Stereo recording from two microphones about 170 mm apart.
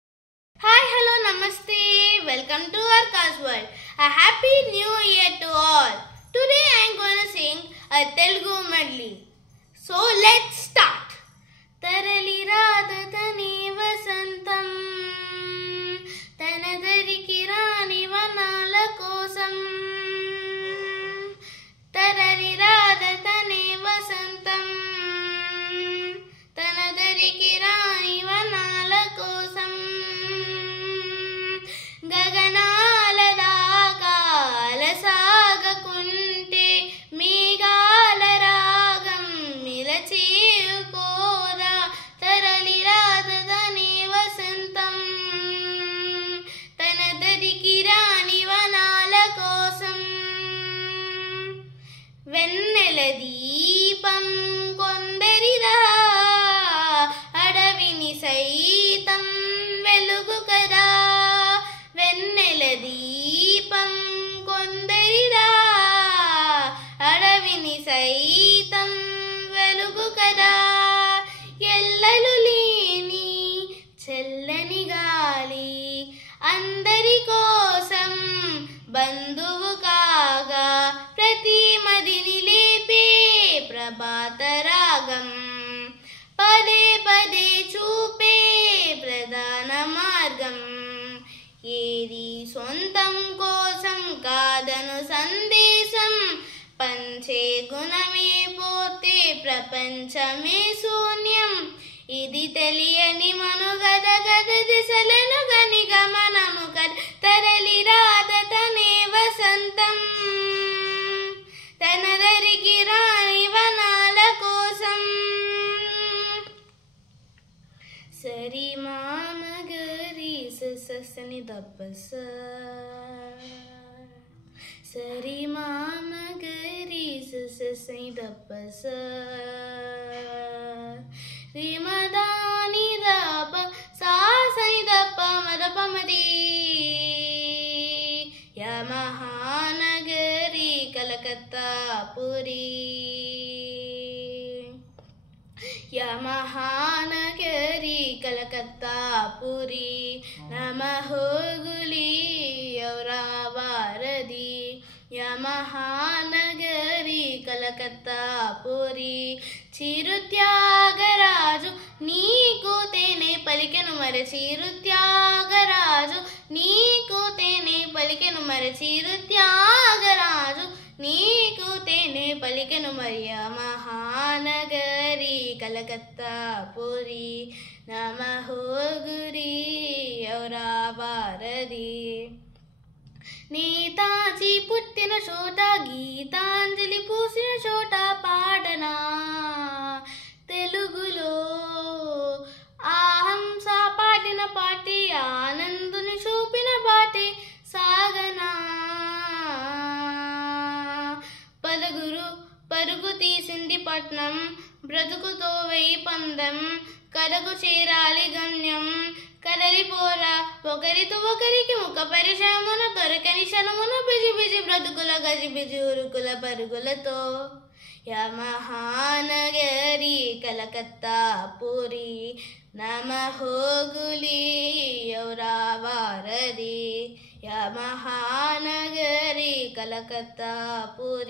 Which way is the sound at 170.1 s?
10° right (ahead or behind).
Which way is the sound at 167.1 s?
10° right (ahead or behind).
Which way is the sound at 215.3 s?
10° right (ahead or behind).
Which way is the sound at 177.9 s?
15° right (ahead or behind).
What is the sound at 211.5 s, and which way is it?
Mantra, 10° right (ahead or behind).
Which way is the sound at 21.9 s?
10° right (ahead or behind).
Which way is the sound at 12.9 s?
10° right (ahead or behind).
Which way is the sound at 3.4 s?
10° right (ahead or behind).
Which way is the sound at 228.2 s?
10° right (ahead or behind).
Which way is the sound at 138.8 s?
10° right (ahead or behind).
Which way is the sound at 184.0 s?
15° right (ahead or behind).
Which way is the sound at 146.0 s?
10° right (ahead or behind).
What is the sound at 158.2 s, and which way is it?
Speech, 15° right (ahead or behind).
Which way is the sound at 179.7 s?
10° right (ahead or behind).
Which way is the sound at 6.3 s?
15° right (ahead or behind).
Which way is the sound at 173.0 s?
10° right (ahead or behind).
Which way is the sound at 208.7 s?
15° right (ahead or behind).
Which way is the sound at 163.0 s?
15° right (ahead or behind).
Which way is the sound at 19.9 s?
15° right (ahead or behind).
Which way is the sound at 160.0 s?
10° right (ahead or behind).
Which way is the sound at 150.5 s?
15° right (ahead or behind).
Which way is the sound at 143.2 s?
10° right (ahead or behind).